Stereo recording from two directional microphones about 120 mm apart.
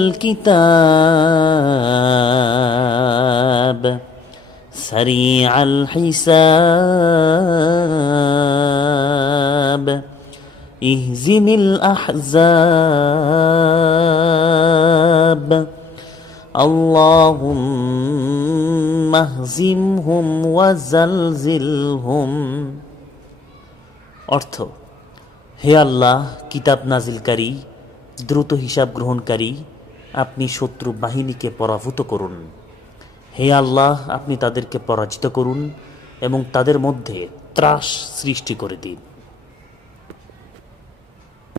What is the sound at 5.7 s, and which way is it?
Mantra, 40° left (ahead or behind).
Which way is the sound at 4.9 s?
55° left (ahead or behind).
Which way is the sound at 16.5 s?
35° left (ahead or behind).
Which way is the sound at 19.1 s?
35° left (ahead or behind).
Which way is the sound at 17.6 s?
20° left (ahead or behind).